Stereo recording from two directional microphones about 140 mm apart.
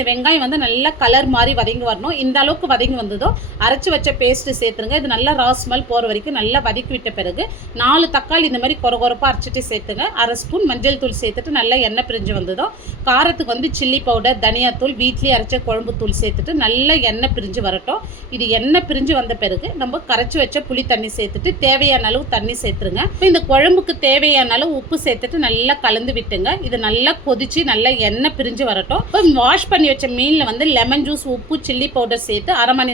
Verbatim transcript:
வெங்காயம் வந்து நல்லா கலர் மாதிரி வதங்கி வரணும். இந்த அளவுக்கு வதங்கி வந்ததோ அரைச்சி வச்ச பேஸ்ட்டு சேர்த்துருங்க. இது நல்லா ரா ஸ்மெல் போகிற வரைக்கும் நல்லா வதக்கி விட்ட பிறகு நாலு தக்காளி இந்த மாதிரி கொர கொரப்பாக அரைச்சிட்டு சேர்த்துங்க. அரை ஸ்பூன் மஞ்சள் தூள் சேர்த்துட்டு நல்லா எண்ணெய் பிரிஞ்சு வந்ததோ காரத்துக்கு வந்து சில்லி பவுடர், தனியாத்தூள், வீட்லேயே அரைச்ச குழம்பு தூள் சேர்த்துட்டு நல்லா எண்ணெய் பிரிஞ்சு வரட்டும். இது எண்ணெய் பிரிஞ்சு வந்த பிறகு நம்ம கரைச்சி வச்ச புளி தண்ணி சேர்த்துட்டு தேவையான அளவு தண்ணி சேர்த்துருங்க. இந்த குழம்புக்கு தேவையான அளவு உப்பு சேர்த்துட்டு நல்லா கலந்து விட்டுங்க. இது நல்லா கொதிச்சு நல்லா எண்ணெய் பிரிஞ்சு வரட்டும். இப்போ வாஷ் பண்ணி வச்ச மீனில் வந்து லெமன் ஜூஸ், உப்பு, சில்லி பவுடர் சேர்த்து அரை மணி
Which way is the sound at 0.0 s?
15° right (ahead or behind).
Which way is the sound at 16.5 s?
15° right (ahead or behind).